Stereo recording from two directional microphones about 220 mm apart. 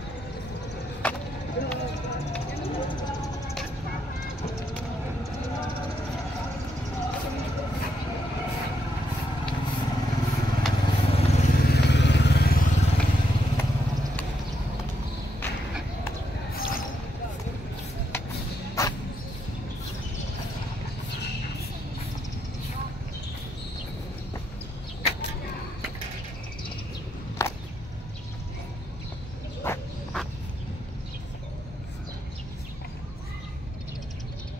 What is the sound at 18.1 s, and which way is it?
Music, 10° left (ahead or behind).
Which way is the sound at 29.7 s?
10° left (ahead or behind).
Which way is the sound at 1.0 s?
5° left (ahead or behind).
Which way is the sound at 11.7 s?
50° left (ahead or behind).